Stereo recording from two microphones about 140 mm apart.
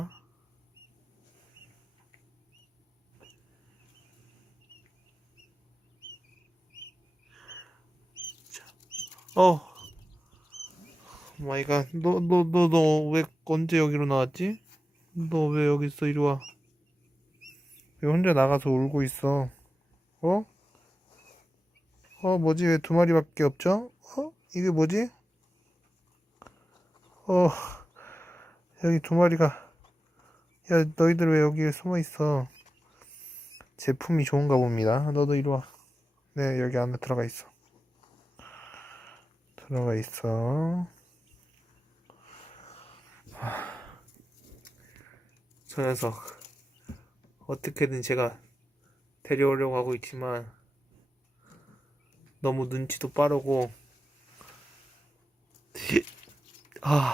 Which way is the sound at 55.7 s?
Centre (ahead or behind).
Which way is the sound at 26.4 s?
25° left (ahead or behind).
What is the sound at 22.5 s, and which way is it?
Speech, 30° left (ahead or behind).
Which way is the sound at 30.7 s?
15° left (ahead or behind).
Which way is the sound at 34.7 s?
35° left (ahead or behind).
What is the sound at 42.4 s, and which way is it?
Wheeze, 50° left (ahead or behind).